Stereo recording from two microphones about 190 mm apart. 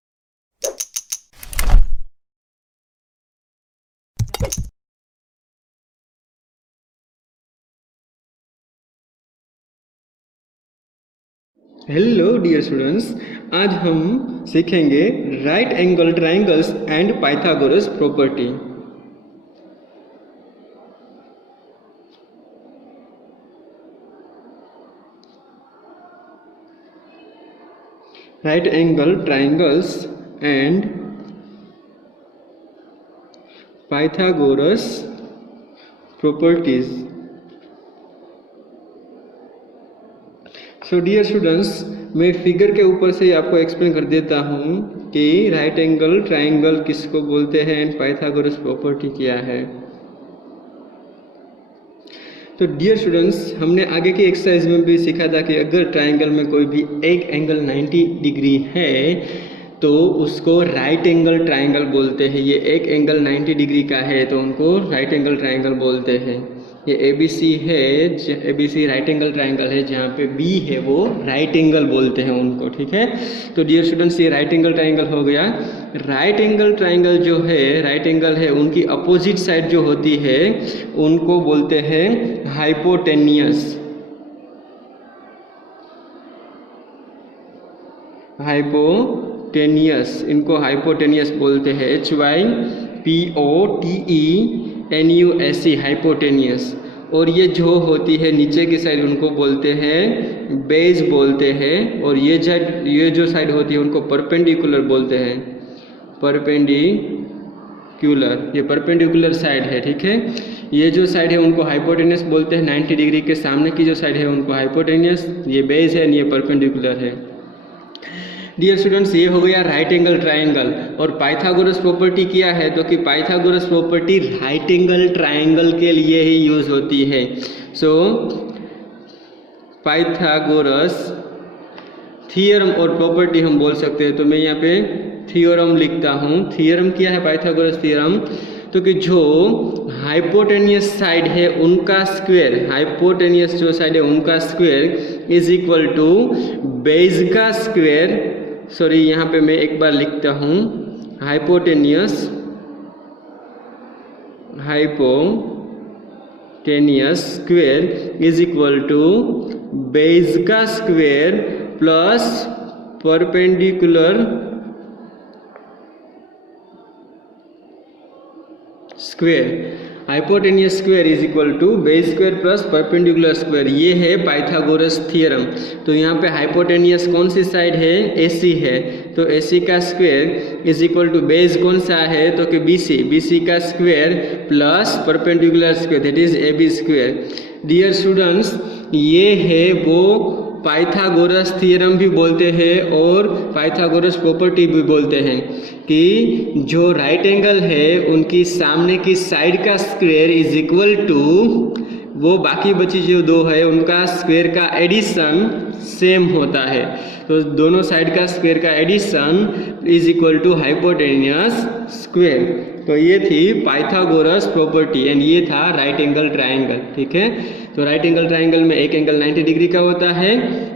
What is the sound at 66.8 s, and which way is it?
A man's voice, 60° left (ahead or behind).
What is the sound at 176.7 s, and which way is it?
A man's voice, 60° left (ahead or behind).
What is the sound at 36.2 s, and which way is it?
A man's voice, 45° left (ahead or behind).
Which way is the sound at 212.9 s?
50° left (ahead or behind).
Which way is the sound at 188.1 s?
45° left (ahead or behind).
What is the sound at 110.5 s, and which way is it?
A man's voice, 50° left (ahead or behind).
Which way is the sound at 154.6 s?
55° left (ahead or behind).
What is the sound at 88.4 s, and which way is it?
A man's voice, 50° left (ahead or behind).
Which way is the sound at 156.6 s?
60° left (ahead or behind).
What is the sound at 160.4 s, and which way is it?
Speech, 60° left (ahead or behind).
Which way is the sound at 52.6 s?
45° left (ahead or behind).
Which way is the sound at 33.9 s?
50° left (ahead or behind).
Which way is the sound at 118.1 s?
50° left (ahead or behind).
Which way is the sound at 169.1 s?
55° left (ahead or behind).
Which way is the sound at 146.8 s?
55° left (ahead or behind).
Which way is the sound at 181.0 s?
55° left (ahead or behind).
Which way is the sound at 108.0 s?
55° left (ahead or behind).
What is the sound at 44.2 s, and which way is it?
A man's voice, 55° left (ahead or behind).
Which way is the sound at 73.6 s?
55° left (ahead or behind).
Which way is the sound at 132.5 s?
60° left (ahead or behind).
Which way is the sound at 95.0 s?
55° left (ahead or behind).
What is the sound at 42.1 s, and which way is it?
A man's voice, 60° left (ahead or behind).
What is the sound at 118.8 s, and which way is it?
A man's voice, 50° left (ahead or behind).